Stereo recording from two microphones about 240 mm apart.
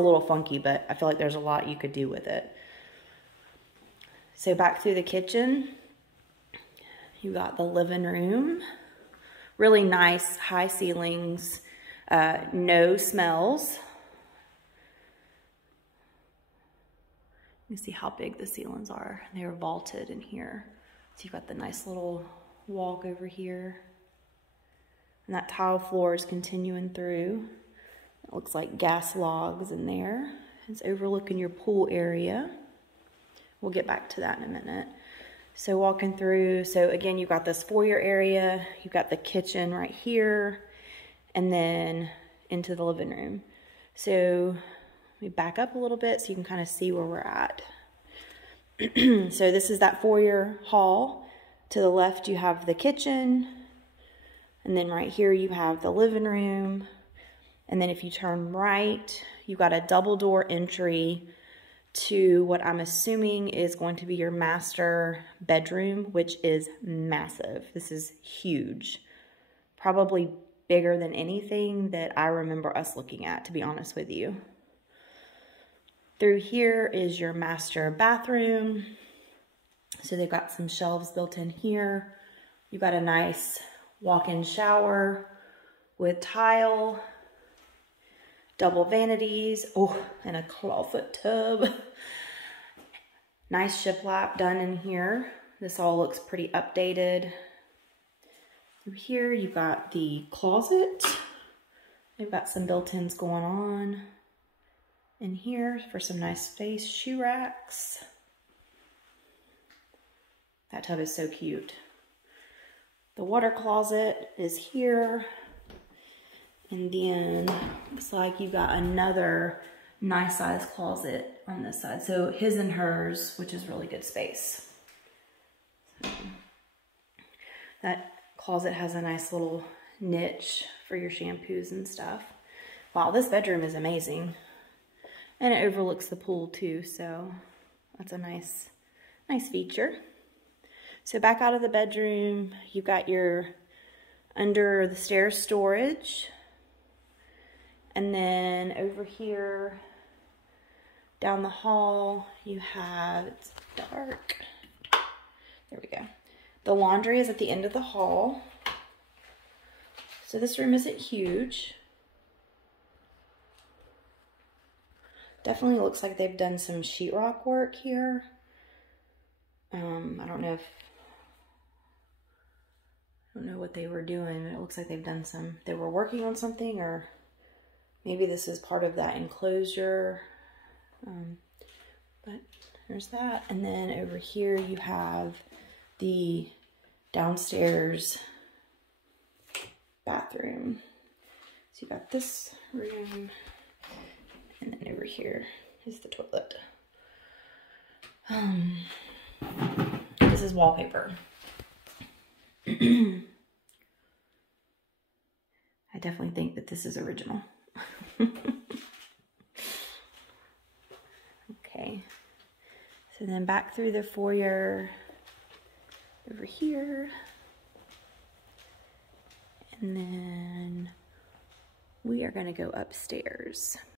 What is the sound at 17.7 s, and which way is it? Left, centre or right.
A woman's voice, centre.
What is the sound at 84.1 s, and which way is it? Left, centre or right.
A woman's voice, centre.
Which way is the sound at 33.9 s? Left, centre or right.
Centre.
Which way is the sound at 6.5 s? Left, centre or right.
Right.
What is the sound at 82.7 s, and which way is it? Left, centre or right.
A woman's voice, centre.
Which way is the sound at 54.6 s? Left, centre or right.
Centre.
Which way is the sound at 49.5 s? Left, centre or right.
Centre.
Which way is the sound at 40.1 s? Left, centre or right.
Centre.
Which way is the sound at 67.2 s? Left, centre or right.
Centre.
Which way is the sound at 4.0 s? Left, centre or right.
Centre.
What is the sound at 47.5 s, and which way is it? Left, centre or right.
A woman's voice, right.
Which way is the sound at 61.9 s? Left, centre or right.
Right.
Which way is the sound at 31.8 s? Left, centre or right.
Centre.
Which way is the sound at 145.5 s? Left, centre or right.
Centre.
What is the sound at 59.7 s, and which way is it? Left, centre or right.
A woman's voice, right.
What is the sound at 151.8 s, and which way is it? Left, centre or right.
Speech, right.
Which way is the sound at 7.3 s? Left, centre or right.
Centre.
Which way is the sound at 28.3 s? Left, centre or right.
Centre.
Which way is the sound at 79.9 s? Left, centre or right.
Centre.